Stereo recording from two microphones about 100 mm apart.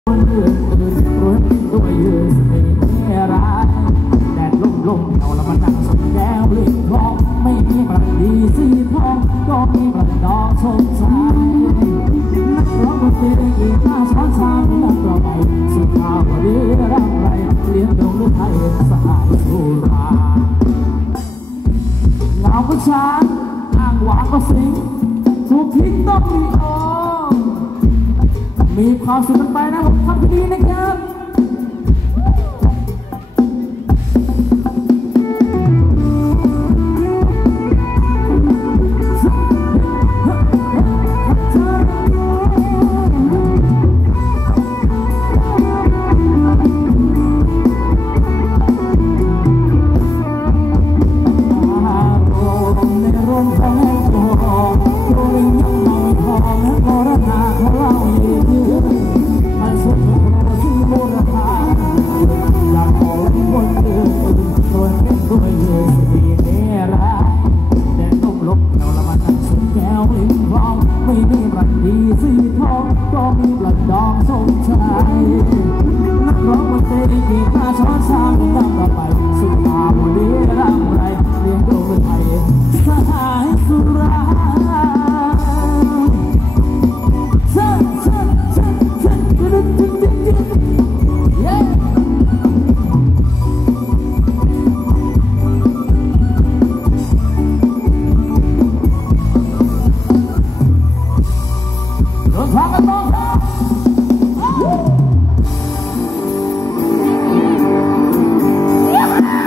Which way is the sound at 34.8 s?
40° left (ahead or behind).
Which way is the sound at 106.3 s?
35° left (ahead or behind).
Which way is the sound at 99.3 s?
35° left (ahead or behind).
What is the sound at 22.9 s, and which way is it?
Speech, 30° left (ahead or behind).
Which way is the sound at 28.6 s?
35° left (ahead or behind).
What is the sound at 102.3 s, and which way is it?
Music, 35° left (ahead or behind).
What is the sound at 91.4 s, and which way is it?
Music, 35° left (ahead or behind).